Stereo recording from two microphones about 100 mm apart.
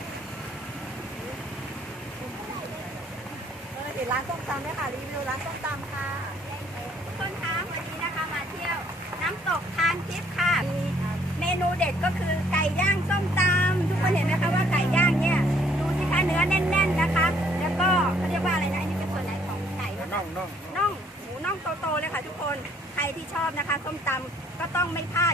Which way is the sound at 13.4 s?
20° left (ahead or behind).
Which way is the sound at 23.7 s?
20° left (ahead or behind).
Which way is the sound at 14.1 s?
10° left (ahead or behind).